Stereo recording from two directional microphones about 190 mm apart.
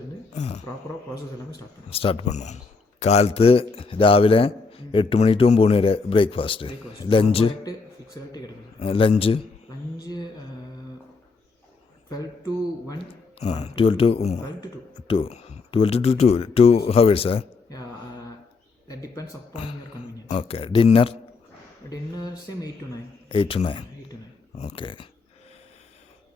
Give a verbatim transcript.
Start பண்ணுவோம். കാലത്ത് രാവിലെ എട്ട് മണി ടു ഒമ്പത് മണി വരെ ബ്രേക്ക്ഫാസ്റ്റ്, ലഞ്ച് ലഞ്ച് ആ twelve to to twelve to to to ഹവേഴ്സാ. Okay. Dinner eight to nine. Okay.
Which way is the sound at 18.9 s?
20° left (ahead or behind).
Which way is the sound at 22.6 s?
20° left (ahead or behind).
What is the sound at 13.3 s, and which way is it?
A man's voice, 35° left (ahead or behind).